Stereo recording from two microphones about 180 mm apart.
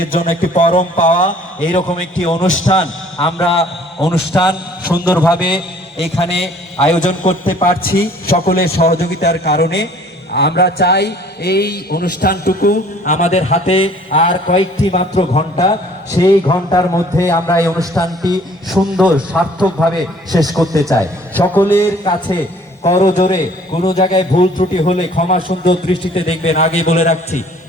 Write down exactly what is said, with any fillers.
জন্য একটি পরম পাওয়া এইরকম একটি অনুষ্ঠান আমরা অনুষ্ঠান সুন্দরভাবে এখানে আয়োজন করতে পারছি সকলের সহযোগিতার কারণে। আমরা চাই এই অনুষ্ঠানটুকু আমাদের হাতে আর কয়েকটি মাত্র ঘন্টা, সেই ঘন্টার মধ্যে আমরা এই অনুষ্ঠানটি সুন্দর সার্থকভাবে শেষ করতে চাই। সকলের কাছে করজোরে কোনো জায়গায় ভুল ত্রুটি হলে ক্ষমা সুন্দর দৃষ্টিতে দেখবেন, আগে বলে রাখছি।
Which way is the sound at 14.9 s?
35° left (ahead or behind).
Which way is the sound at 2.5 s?
90° left.